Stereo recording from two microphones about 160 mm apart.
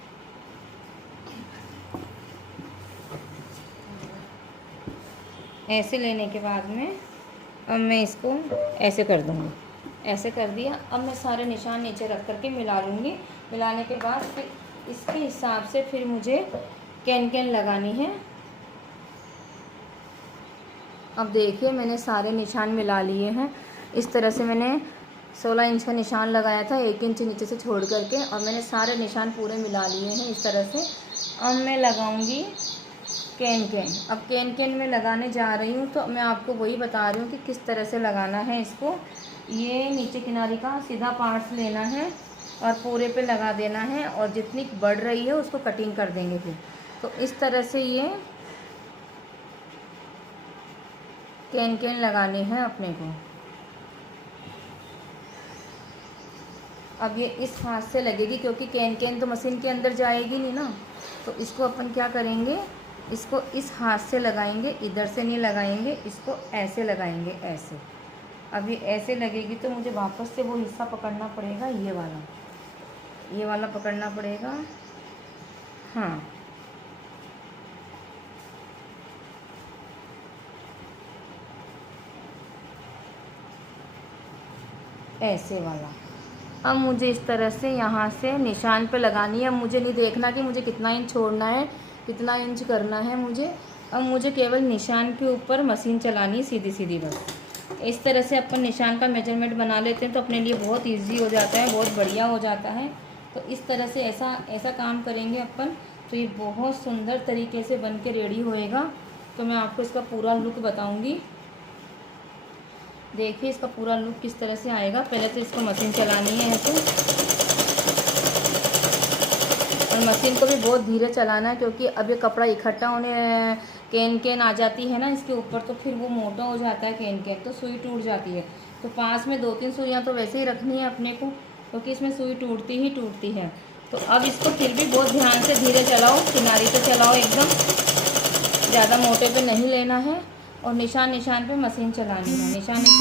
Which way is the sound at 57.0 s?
20° left (ahead or behind).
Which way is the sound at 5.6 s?
45° left (ahead or behind).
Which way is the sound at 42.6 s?
Centre (ahead or behind).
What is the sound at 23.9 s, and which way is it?
A woman's voice, 20° left (ahead or behind).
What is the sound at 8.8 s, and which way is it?
A woman's voice, 40° left (ahead or behind).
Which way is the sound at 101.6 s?
35° left (ahead or behind).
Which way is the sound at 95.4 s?
35° left (ahead or behind).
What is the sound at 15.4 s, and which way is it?
A woman's voice, 35° left (ahead or behind).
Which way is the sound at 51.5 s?
25° left (ahead or behind).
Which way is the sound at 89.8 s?
20° left (ahead or behind).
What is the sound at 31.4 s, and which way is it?
A woman's voice, 15° left (ahead or behind).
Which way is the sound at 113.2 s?
35° left (ahead or behind).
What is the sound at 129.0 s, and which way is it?
A woman's voice, 35° left (ahead or behind).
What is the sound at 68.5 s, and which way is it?
A woman's voice, 15° left (ahead or behind).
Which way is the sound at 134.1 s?
35° left (ahead or behind).